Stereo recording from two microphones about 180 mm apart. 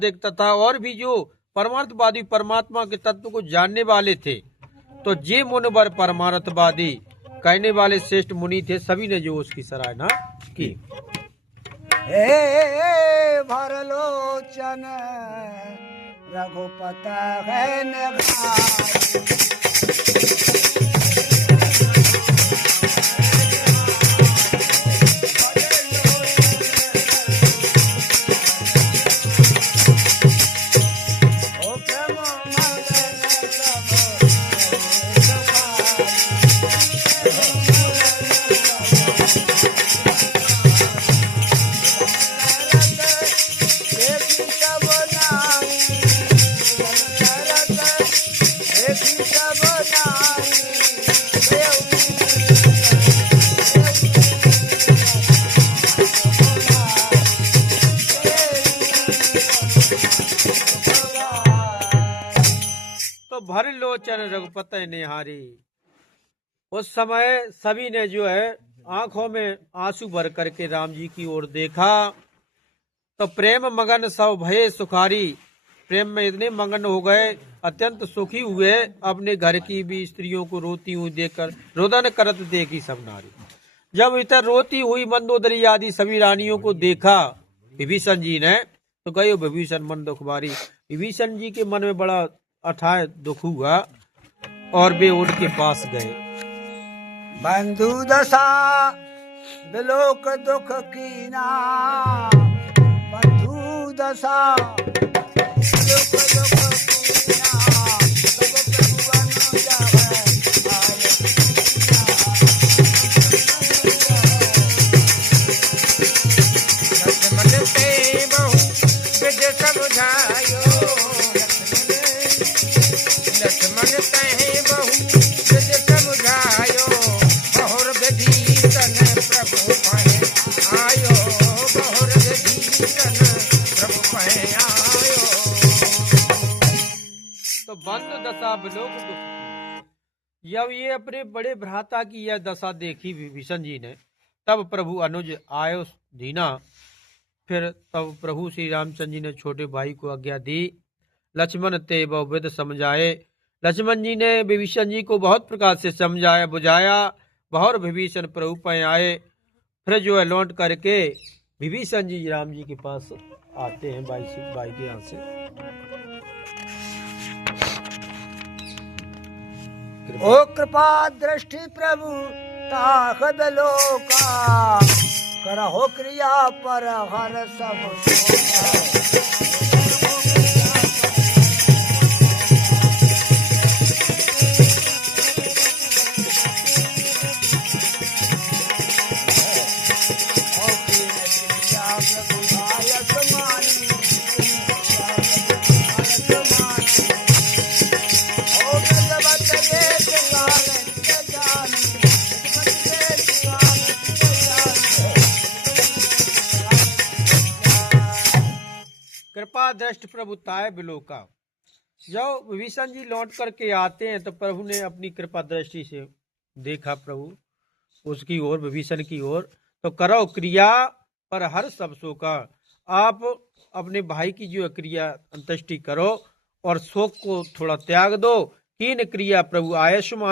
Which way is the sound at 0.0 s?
10° left (ahead or behind).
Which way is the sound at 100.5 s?
5° left (ahead or behind).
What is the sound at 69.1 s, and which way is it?
A man's voice, 10° left (ahead or behind).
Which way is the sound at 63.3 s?
10° left (ahead or behind).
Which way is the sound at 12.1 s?
Centre (ahead or behind).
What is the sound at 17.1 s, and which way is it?
Speech, centre (ahead or behind).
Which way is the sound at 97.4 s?
Centre (ahead or behind).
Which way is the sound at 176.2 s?
Centre (ahead or behind).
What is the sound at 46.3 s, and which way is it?
Music, 40° right (ahead or behind).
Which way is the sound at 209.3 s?
15° left (ahead or behind).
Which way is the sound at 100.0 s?
15° right (ahead or behind).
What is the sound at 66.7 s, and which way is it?
A man's voice, 10° left (ahead or behind).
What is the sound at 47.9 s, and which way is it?
Music, 90° right.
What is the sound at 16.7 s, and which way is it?
Music, 20° right (ahead or behind).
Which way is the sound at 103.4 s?
Centre (ahead or behind).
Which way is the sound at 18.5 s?
90° right.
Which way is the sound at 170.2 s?
Centre (ahead or behind).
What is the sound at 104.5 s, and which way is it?
Music, 90° right.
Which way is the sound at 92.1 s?
10° left (ahead or behind).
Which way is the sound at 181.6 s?
40° right (ahead or behind).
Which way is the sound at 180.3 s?
90° right.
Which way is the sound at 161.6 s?
15° left (ahead or behind).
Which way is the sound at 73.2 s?
10° left (ahead or behind).